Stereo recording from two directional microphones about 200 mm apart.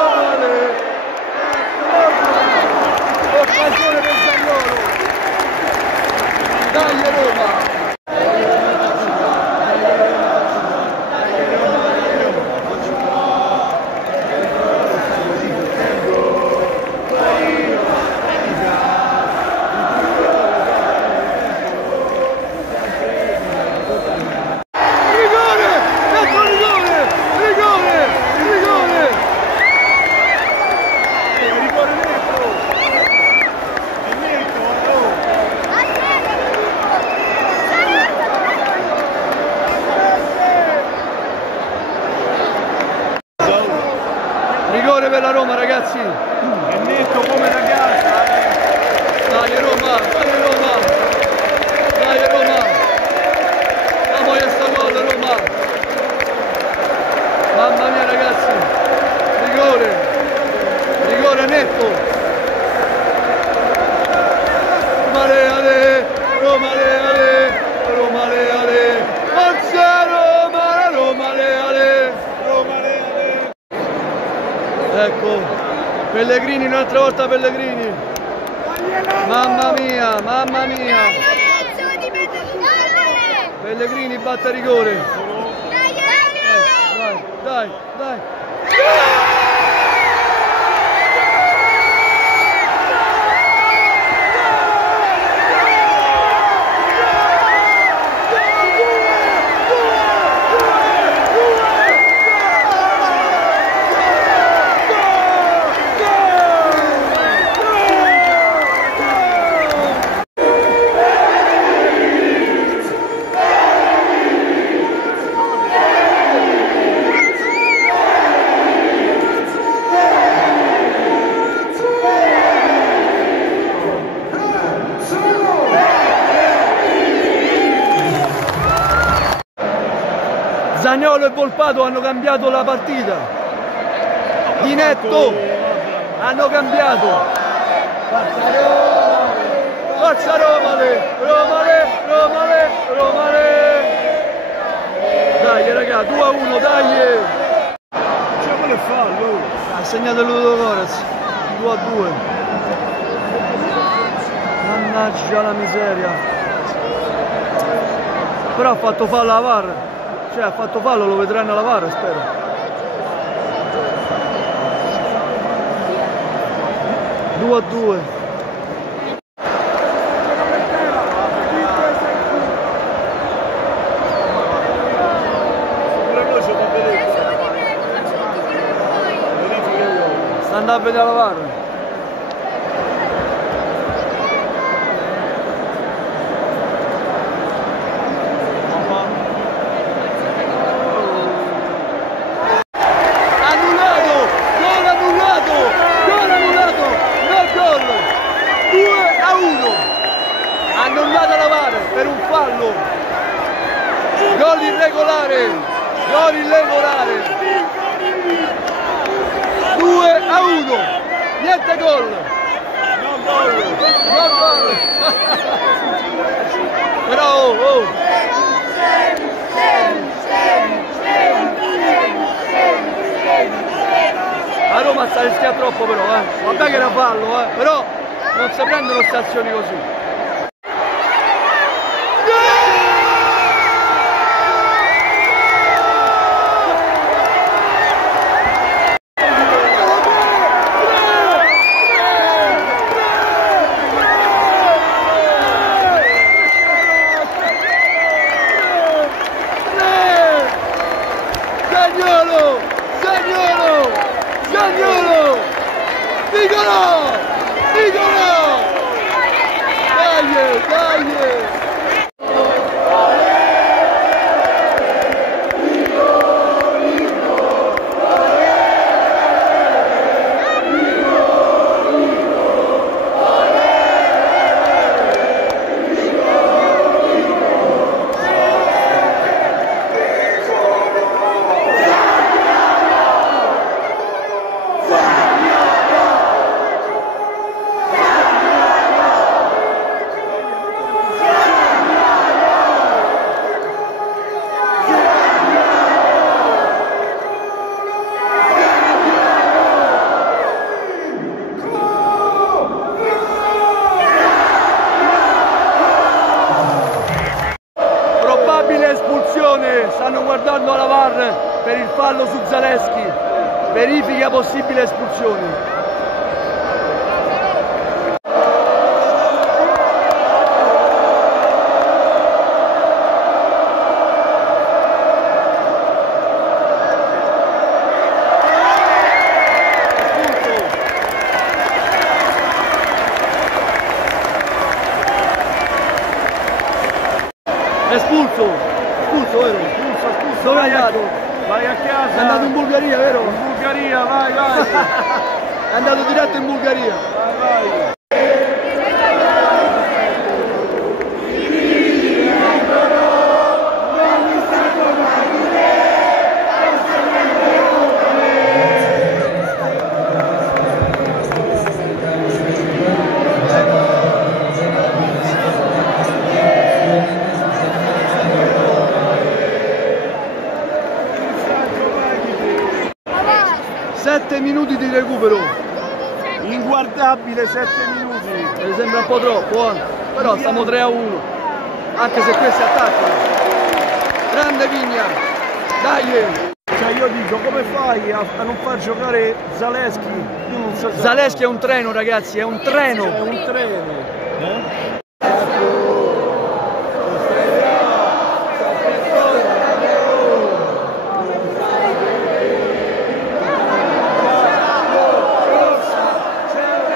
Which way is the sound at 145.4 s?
10° right (ahead or behind).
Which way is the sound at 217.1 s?
Centre (ahead or behind).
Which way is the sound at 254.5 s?
5° right (ahead or behind).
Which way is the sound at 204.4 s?
Centre (ahead or behind).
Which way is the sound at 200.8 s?
5° right (ahead or behind).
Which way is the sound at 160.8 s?
5° right (ahead or behind).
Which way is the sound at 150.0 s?
Centre (ahead or behind).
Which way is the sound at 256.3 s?
Centre (ahead or behind).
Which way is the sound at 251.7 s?
5° left (ahead or behind).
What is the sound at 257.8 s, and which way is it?
Run, centre (ahead or behind).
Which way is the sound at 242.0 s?
10° left (ahead or behind).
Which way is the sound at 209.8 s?
Centre (ahead or behind).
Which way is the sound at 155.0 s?
5° right (ahead or behind).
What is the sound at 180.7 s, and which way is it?
Speech, 5° left (ahead or behind).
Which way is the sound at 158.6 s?
10° right (ahead or behind).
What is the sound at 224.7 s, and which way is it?
Chatter, 5° right (ahead or behind).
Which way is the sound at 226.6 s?
10° right (ahead or behind).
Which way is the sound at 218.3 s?
25° right (ahead or behind).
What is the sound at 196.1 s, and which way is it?
Run, 10° left (ahead or behind).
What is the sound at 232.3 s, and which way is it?
Crowd, centre (ahead or behind).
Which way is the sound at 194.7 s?
Centre (ahead or behind).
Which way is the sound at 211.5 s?
5° right (ahead or behind).